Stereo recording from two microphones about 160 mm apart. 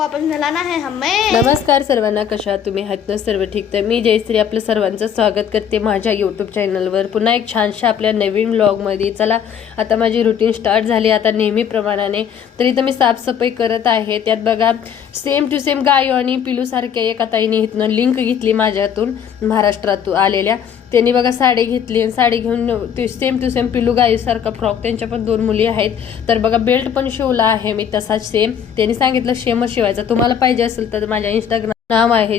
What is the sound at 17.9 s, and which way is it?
A woman's voice, 10° left (ahead or behind).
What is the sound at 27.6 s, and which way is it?
A woman's voice, 25° right (ahead or behind).